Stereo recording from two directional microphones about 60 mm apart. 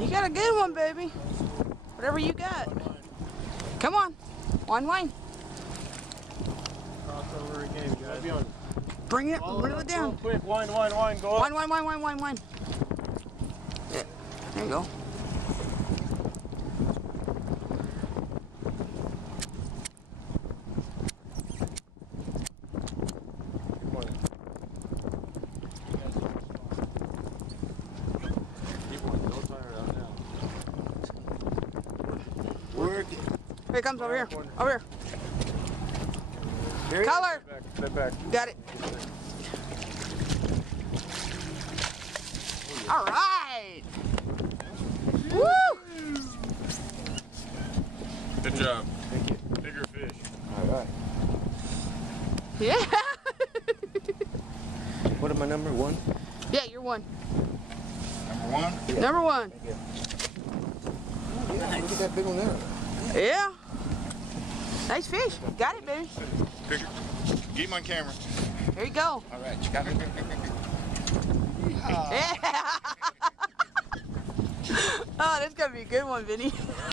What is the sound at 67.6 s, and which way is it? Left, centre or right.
Speech, centre.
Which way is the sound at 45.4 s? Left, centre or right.
Centre.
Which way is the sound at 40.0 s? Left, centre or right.
Centre.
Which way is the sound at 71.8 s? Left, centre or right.
Centre.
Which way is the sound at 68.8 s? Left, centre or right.
Centre.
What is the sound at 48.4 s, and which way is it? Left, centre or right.
Boat, centre.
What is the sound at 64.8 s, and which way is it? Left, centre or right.
Vehicle, centre.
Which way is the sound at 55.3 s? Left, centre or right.
Right.